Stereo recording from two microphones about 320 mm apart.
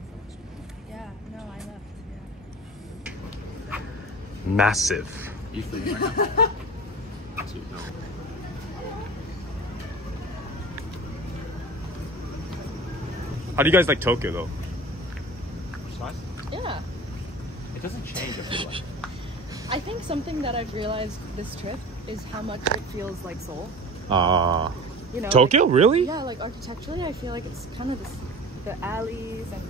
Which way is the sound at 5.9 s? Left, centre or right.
Left.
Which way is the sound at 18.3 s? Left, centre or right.
Centre.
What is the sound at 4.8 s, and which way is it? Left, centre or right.
A man's voice, centre.